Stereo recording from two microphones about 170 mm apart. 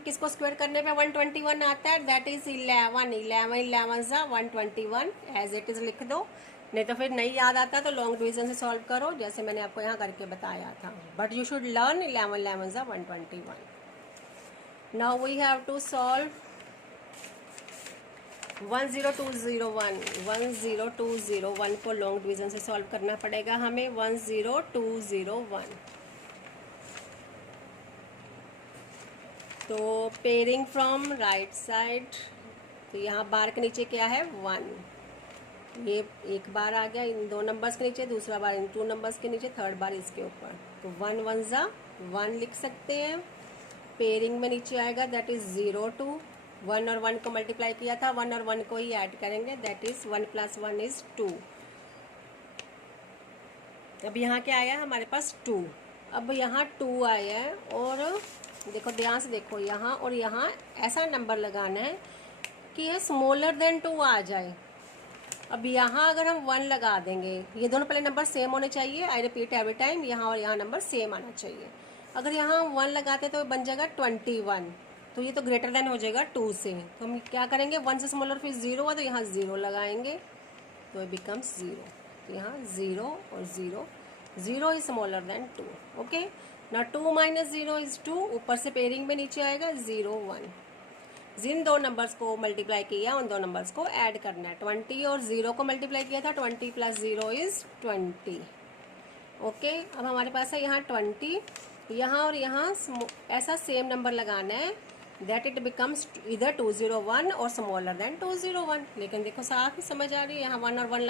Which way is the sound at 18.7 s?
5° left (ahead or behind).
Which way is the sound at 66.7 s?
30° left (ahead or behind).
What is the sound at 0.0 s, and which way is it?
A woman's voice, 30° left (ahead or behind).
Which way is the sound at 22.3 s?
40° left (ahead or behind).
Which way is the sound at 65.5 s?
30° left (ahead or behind).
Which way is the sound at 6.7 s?
5° right (ahead or behind).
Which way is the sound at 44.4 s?
25° left (ahead or behind).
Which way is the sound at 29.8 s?
35° left (ahead or behind).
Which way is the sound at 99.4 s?
30° left (ahead or behind).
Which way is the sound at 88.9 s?
30° left (ahead or behind).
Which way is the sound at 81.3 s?
25° left (ahead or behind).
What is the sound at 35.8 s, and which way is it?
A woman's voice, 30° left (ahead or behind).